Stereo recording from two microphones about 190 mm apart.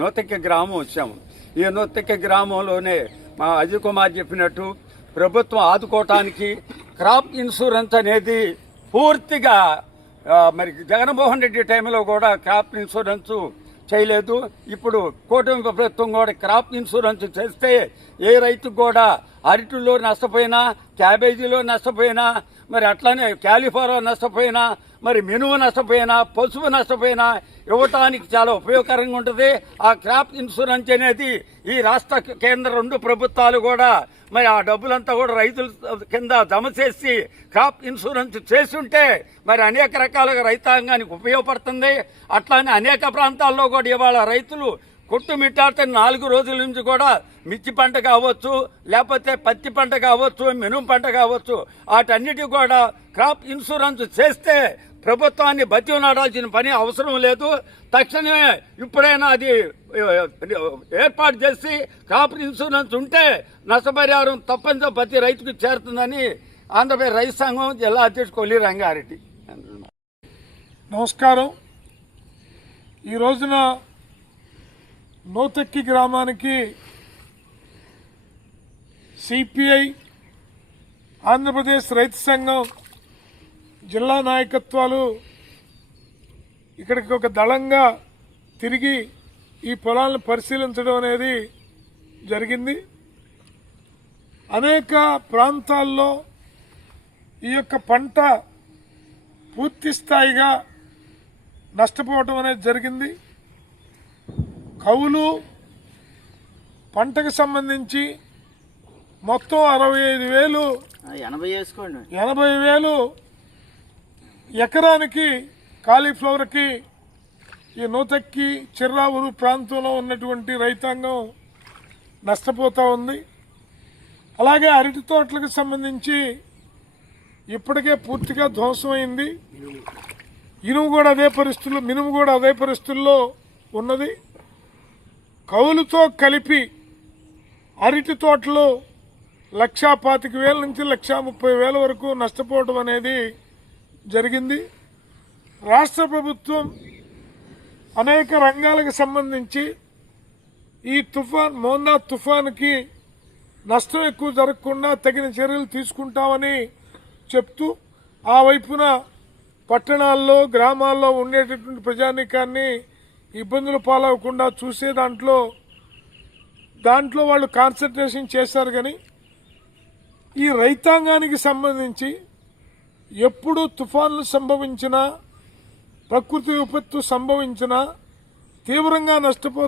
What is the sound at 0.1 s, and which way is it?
A man's voice, 25° right (ahead or behind).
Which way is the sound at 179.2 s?
30° right (ahead or behind).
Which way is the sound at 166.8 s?
30° right (ahead or behind).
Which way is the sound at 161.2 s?
10° right (ahead or behind).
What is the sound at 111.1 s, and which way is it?
Speech, 25° left (ahead or behind).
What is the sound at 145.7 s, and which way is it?
Speech, 25° right (ahead or behind).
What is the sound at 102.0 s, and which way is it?
Speech, 30° right (ahead or behind).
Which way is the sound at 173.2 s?
30° right (ahead or behind).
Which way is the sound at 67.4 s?
25° right (ahead or behind).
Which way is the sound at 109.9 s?
30° right (ahead or behind).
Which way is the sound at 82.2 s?
30° right (ahead or behind).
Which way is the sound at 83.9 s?
10° right (ahead or behind).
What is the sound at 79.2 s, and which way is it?
Speech, 35° right (ahead or behind).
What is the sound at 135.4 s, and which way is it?
Speech, 10° right (ahead or behind).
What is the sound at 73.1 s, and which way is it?
Speech, 30° right (ahead or behind).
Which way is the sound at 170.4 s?
30° right (ahead or behind).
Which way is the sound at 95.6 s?
30° right (ahead or behind).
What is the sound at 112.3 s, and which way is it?
A man's voice, 30° right (ahead or behind).